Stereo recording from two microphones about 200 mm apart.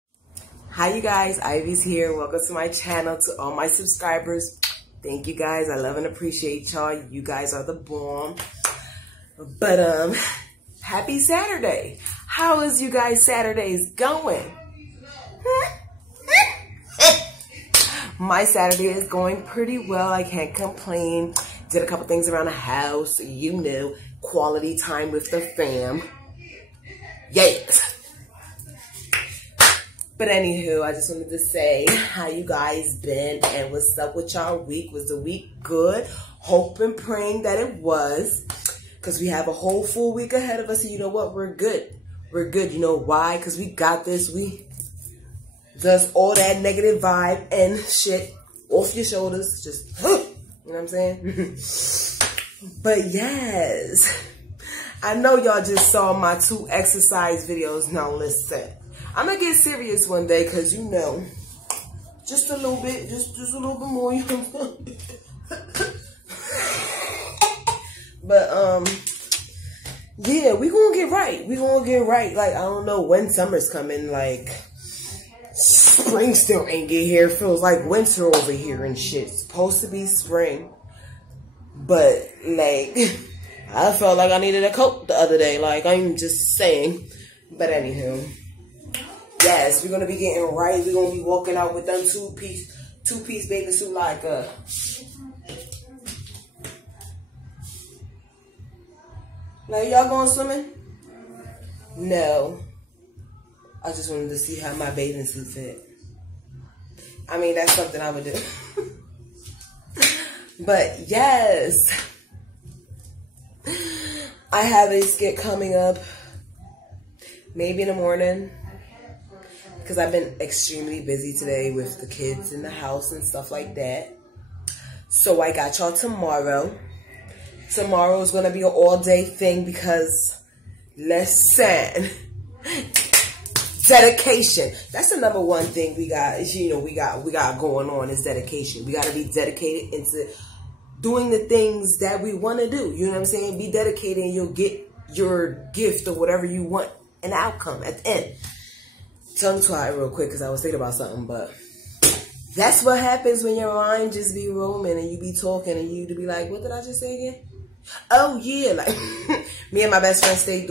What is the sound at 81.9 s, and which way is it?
Speech, 15° left (ahead or behind).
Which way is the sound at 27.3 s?
10° left (ahead or behind).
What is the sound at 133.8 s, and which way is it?
A woman's voice, 15° left (ahead or behind).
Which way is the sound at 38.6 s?
15° left (ahead or behind).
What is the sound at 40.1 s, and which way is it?
Speech, 15° left (ahead or behind).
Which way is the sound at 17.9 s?
Centre (ahead or behind).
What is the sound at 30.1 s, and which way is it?
Speech, 10° left (ahead or behind).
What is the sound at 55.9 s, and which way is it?
Speech, 15° left (ahead or behind).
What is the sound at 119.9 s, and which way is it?
A woman's voice, 15° left (ahead or behind).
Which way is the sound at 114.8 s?
15° left (ahead or behind).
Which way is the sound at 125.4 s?
10° left (ahead or behind).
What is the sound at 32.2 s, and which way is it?
Speech, 15° left (ahead or behind).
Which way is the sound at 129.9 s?
15° left (ahead or behind).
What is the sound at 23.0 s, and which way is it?
Speech, 10° left (ahead or behind).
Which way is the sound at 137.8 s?
10° left (ahead or behind).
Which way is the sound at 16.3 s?
Centre (ahead or behind).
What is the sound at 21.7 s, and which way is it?
Speech, 10° left (ahead or behind).